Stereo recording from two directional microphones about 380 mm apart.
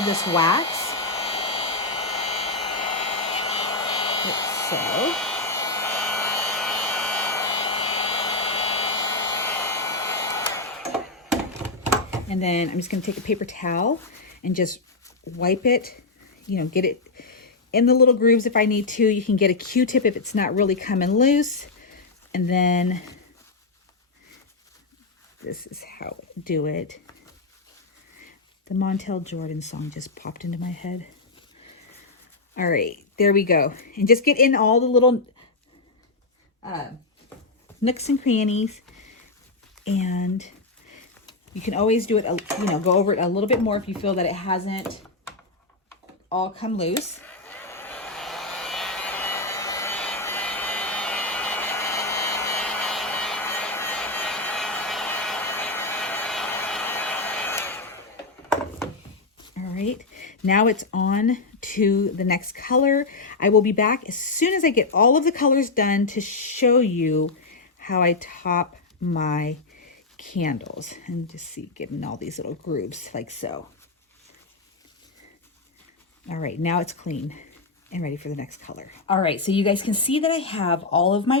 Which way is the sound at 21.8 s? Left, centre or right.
Left.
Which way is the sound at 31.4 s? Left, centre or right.
Centre.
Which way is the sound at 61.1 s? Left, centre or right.
Left.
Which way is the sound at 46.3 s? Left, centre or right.
Centre.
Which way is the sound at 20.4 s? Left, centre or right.
Left.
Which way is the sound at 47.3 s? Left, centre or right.
Centre.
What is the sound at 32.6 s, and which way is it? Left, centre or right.
Speech, left.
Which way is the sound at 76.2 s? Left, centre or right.
Centre.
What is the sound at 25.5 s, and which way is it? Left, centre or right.
Speech, left.